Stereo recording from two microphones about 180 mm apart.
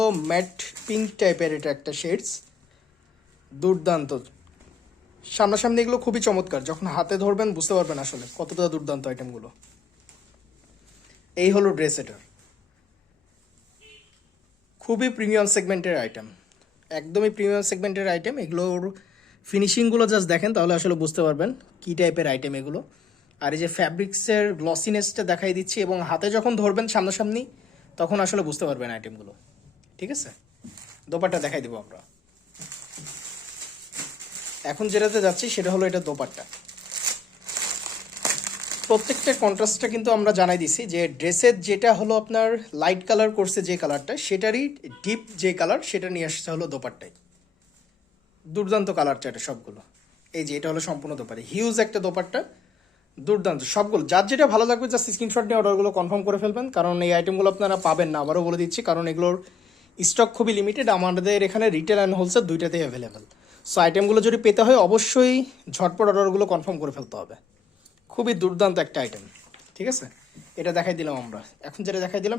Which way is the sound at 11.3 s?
5° left (ahead or behind).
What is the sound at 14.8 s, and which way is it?
Speech, 5° left (ahead or behind).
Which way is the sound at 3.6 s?
Centre (ahead or behind).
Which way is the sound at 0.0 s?
Centre (ahead or behind).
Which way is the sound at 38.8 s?
Centre (ahead or behind).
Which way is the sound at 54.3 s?
Centre (ahead or behind).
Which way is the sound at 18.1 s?
Centre (ahead or behind).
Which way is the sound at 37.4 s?
20° right (ahead or behind).